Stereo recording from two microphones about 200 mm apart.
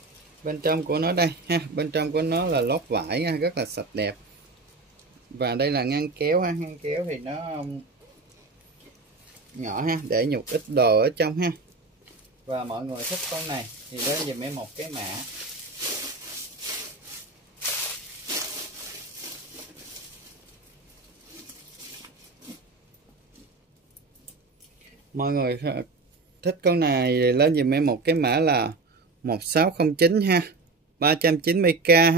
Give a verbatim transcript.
Bên trong của nó đây ha, bên trong của nó là lót vải nha, rất là sạch đẹp. Và đây là ngăn kéo ha, ngăn kéo thì nó nhỏ ha, để nhục ít đồ ở trong ha. Và mọi người thích con này thì đó dùm em một cái mã. Mọi người thích con này lên dùm em một cái mã là một sáu không chín ha, ba trăm chín mươi k ha.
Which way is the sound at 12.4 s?
25° right (ahead or behind).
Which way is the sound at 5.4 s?
55° right (ahead or behind).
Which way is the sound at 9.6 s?
40° right (ahead or behind).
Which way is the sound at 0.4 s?
45° right (ahead or behind).